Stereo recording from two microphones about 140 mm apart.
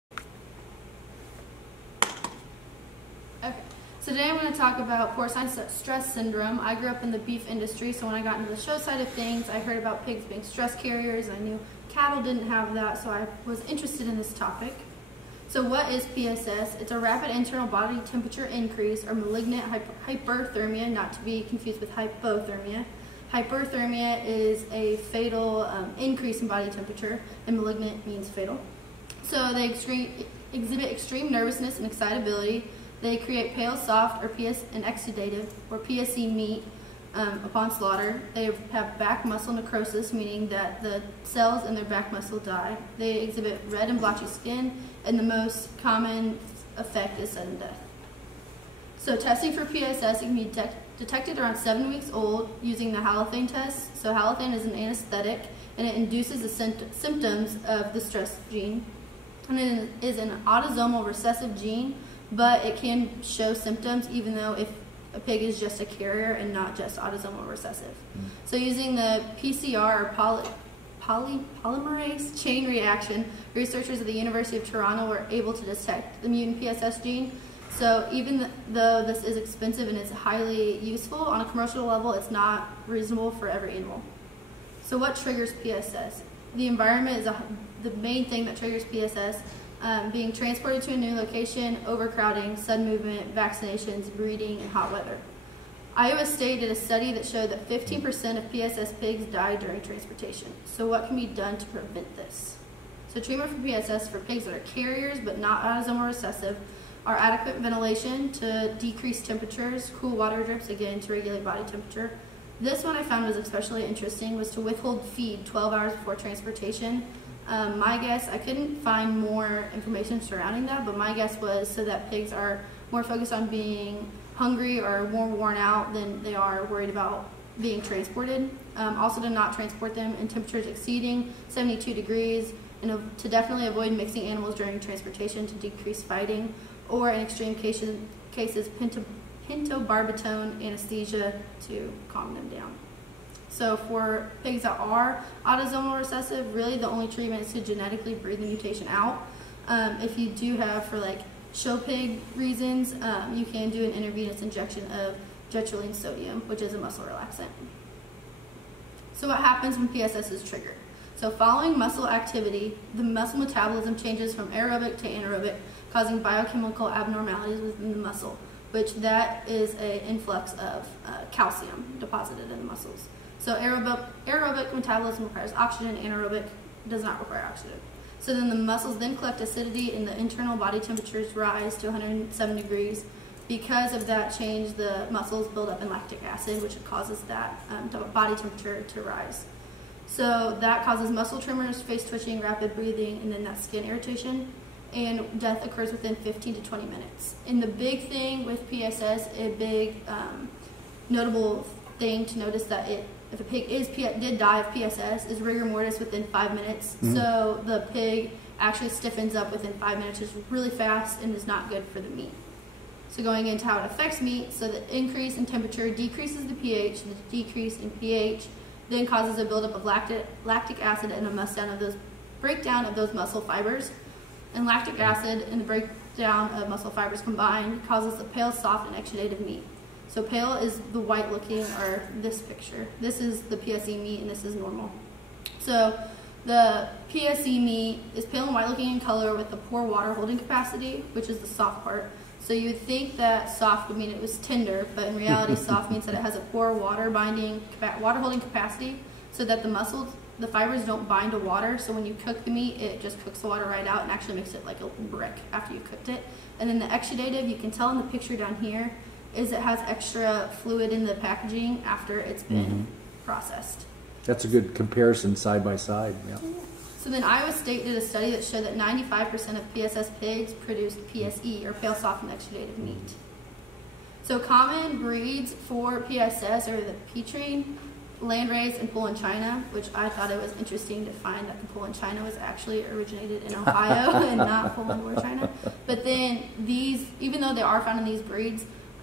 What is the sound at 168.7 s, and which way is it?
A woman's voice, 30° right (ahead or behind).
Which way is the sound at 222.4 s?
30° right (ahead or behind).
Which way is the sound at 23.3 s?
30° right (ahead or behind).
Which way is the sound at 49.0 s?
30° right (ahead or behind).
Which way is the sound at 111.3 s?
30° right (ahead or behind).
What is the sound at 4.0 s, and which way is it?
A woman's voice, 30° right (ahead or behind).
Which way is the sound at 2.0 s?
35° right (ahead or behind).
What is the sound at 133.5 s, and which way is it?
A woman's voice, 30° right (ahead or behind).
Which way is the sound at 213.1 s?
30° right (ahead or behind).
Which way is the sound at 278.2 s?
30° right (ahead or behind).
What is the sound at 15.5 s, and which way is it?
A woman's voice, 30° right (ahead or behind).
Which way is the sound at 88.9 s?
30° right (ahead or behind).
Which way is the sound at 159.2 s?
30° right (ahead or behind).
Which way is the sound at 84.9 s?
30° right (ahead or behind).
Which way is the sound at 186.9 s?
30° right (ahead or behind).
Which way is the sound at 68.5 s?
30° right (ahead or behind).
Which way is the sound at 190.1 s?
30° right (ahead or behind).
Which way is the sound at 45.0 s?
30° right (ahead or behind).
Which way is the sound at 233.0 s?
30° right (ahead or behind).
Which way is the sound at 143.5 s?
30° right (ahead or behind).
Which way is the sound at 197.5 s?
30° right (ahead or behind).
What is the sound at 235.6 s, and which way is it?
A woman's voice, 30° right (ahead or behind).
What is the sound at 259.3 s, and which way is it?
A woman's voice, 30° right (ahead or behind).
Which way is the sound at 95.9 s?
30° right (ahead or behind).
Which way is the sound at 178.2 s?
30° right (ahead or behind).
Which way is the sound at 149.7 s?
30° right (ahead or behind).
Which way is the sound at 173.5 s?
30° right (ahead or behind).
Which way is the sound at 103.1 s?
30° right (ahead or behind).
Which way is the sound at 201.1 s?
30° right (ahead or behind).